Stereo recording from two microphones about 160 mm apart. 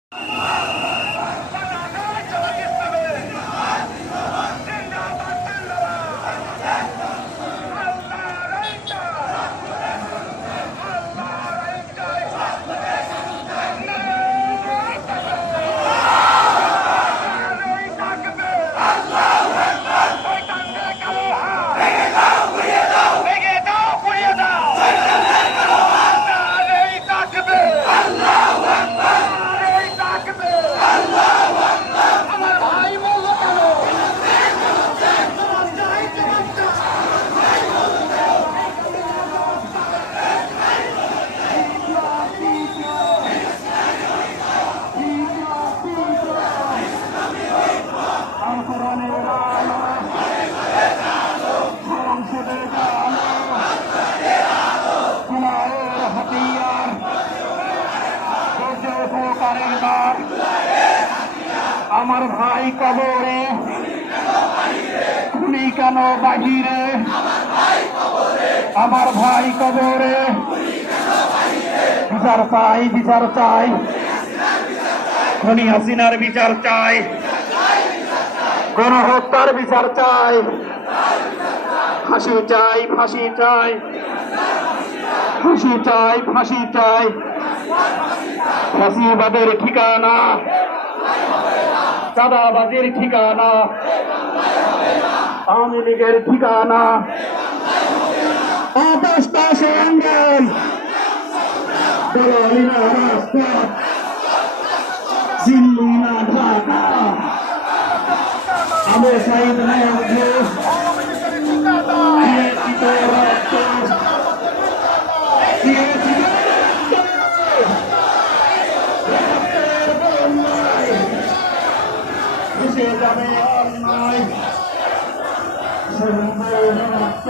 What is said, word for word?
আমার ভাই কবরে খুনি কেন বাহিরে, আমার ভাই কবরে বিচার চাই, বিচার চাই, খুনি হাসিনার বিচার চাই, গণহত্যার বিচার চাই, ফাঁসি চাই, ফাঁসি চাই, ফাঁসি চাই, ফাঁসি চাই, ফাঁসিবাদের ঠিকানা চাঁদাবাজির ঠিকানা, আওয়ামী লীগের ঠিকানা, অবস্থা সংগ্রাম দলীয় রাজপথ দিল্লি না ঢাকা, আবু সাইদ যাবে অন্যায়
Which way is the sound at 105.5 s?
65° left (ahead or behind).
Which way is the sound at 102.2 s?
70° left (ahead or behind).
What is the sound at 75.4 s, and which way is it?
A man's voice, 10° right (ahead or behind).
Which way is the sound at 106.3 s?
35° left (ahead or behind).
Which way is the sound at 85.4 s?
20° left (ahead or behind).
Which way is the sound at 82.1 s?
25° left (ahead or behind).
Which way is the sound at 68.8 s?
15° right (ahead or behind).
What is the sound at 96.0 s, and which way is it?
A man's voice, 15° left (ahead or behind).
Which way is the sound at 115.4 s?
50° left (ahead or behind).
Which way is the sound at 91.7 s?
35° left (ahead or behind).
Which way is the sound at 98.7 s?
65° left (ahead or behind).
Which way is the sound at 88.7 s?
25° left (ahead or behind).